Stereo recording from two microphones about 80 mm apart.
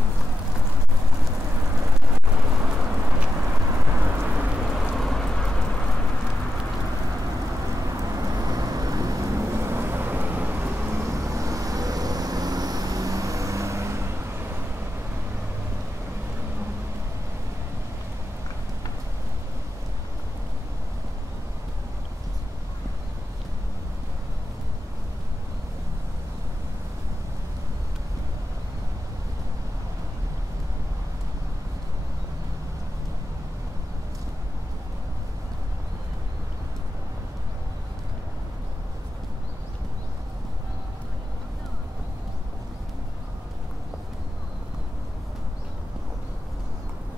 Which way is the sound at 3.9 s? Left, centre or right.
Right.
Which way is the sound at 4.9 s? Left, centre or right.
Centre.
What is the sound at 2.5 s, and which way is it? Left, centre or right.
Vehicle, centre.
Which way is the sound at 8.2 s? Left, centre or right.
Right.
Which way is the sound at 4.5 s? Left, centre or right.
Centre.